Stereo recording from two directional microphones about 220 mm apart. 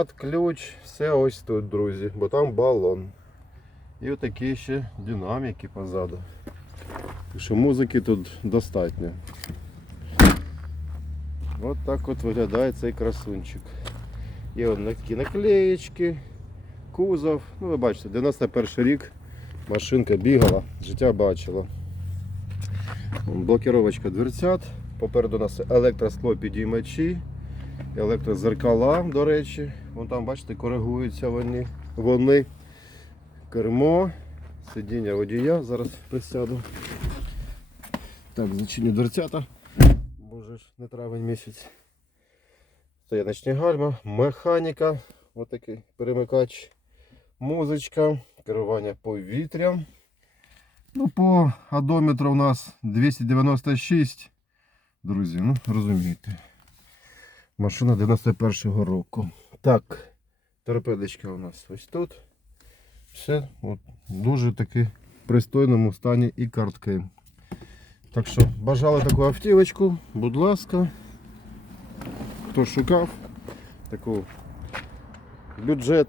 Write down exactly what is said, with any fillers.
Ключ, все ось тут, друзі, бо там балон. І отакі ще динаміки позаду. Так що музики тут достатньо. Ось так от виглядає цей красунчик. Є ось такі наклеєчки, кузов. Ну ви бачите, дев'яносто перший рік, машинка бігала, життя бачила. Блокировочка дверцят, попереду у нас електросклопідіймачі, електрозеркала, до речі. Вон там, бачите, коригуються вони. вони. Кермо, сидіння водія, зараз присяду. Так, зачиню дверцята, боже ж, не травень місяць. Стояночні гальма, механіка, ось такий перемикач, музичка, керування повітрям. Ну, по одометру у нас двісті дев'яносто шість, друзі, ну розумієте. Машина дев'яносто першого року. Так, торпедочка у нас ось тут. Все от, дуже таки пристойному стані і картки. Так що бажали таку автівочку, будь ласка, хто шукав таку бюджет,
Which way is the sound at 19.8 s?
30° left (ahead or behind).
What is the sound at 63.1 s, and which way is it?
Speech, 25° left (ahead or behind).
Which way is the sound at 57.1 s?
15° left (ahead or behind).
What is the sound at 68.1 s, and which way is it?
Speech, 5° left (ahead or behind).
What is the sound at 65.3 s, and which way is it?
Speech, 5° left (ahead or behind).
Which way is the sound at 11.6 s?
5° left (ahead or behind).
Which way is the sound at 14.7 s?
Centre (ahead or behind).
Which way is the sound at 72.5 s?
45° left (ahead or behind).